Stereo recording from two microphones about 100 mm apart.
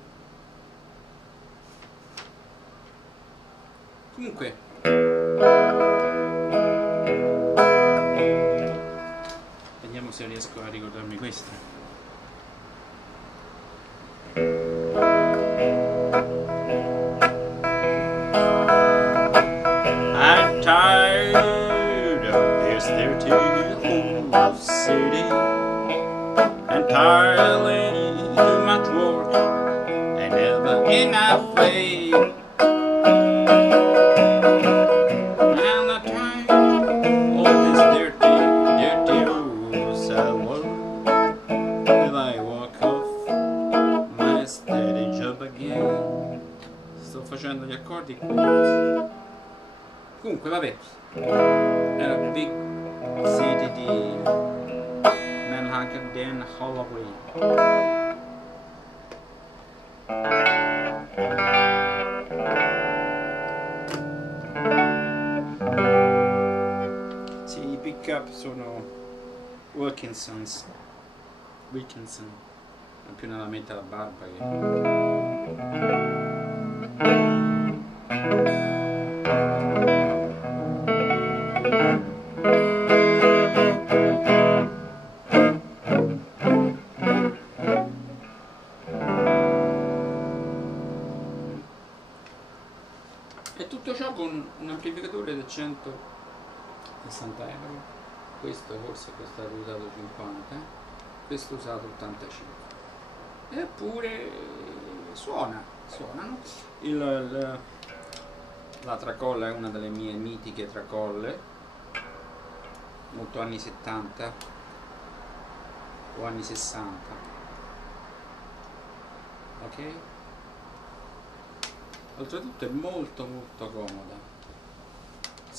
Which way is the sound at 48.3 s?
15° left (ahead or behind).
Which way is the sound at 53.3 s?
Centre (ahead or behind).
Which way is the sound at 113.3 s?
5° right (ahead or behind).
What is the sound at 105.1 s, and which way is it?
Speech, centre (ahead or behind).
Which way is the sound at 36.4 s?
15° left (ahead or behind).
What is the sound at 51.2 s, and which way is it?
Speech, 15° left (ahead or behind).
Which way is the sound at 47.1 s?
Centre (ahead or behind).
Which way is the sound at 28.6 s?
Centre (ahead or behind).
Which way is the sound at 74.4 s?
15° left (ahead or behind).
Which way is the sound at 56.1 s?
5° right (ahead or behind).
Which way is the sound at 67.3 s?
Centre (ahead or behind).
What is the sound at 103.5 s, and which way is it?
Speech, centre (ahead or behind).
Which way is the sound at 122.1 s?
Centre (ahead or behind).